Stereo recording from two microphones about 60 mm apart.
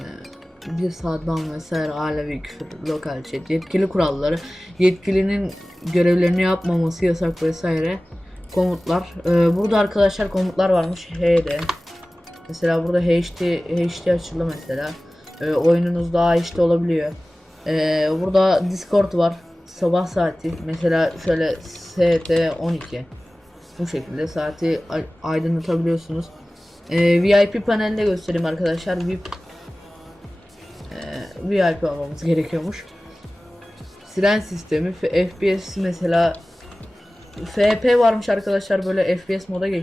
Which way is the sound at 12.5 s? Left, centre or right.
Centre.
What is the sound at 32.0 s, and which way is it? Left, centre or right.
Speech, centre.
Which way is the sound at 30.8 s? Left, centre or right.
Centre.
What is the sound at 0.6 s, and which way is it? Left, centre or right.
Speech, centre.